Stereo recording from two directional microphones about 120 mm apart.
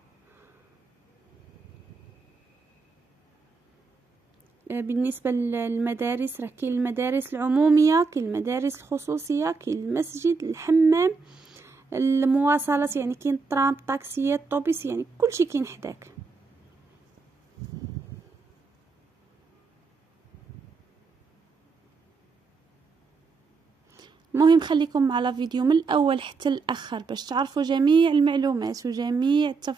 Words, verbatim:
بالنسبة للمدارس، راه كاين المدارس العمومية، كاين المدارس الخصوصية، كاين المسجد، الحمام، المواصلات يعني كاين الترام، الطاكسيات، الطوبيس، يعني كلشي كاين حداك. المهم خليكم مع لا فيديو من الاول حتى الاخر باش تعرفوا جميع المعلومات وجميع التفاصيل.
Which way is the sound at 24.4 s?
35° right (ahead or behind).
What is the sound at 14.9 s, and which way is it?
Speech, 25° right (ahead or behind).